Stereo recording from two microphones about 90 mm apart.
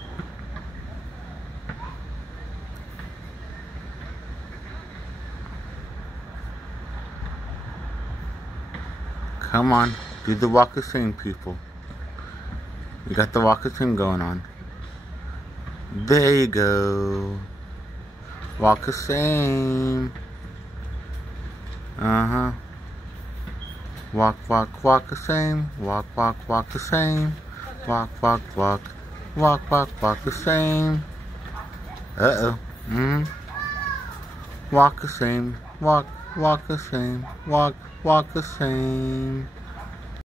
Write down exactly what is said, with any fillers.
Come on, do the walk of shame, people. You got the walk of shame going on. There you go. Walk of shame. Uh-huh. Walk, walk, walk of shame. Walk, walk, walk of shame. Walk, walk, walk. Walk, walk, walk of shame. Uh-oh. Mm-hmm. Walk of shame. Walk, walk of shame. Walk, walk of shame.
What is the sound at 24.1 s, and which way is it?
Speech, 30° left (ahead or behind).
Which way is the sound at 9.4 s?
30° left (ahead or behind).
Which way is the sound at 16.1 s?
35° left (ahead or behind).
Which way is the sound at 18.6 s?
30° left (ahead or behind).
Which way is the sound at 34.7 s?
30° left (ahead or behind).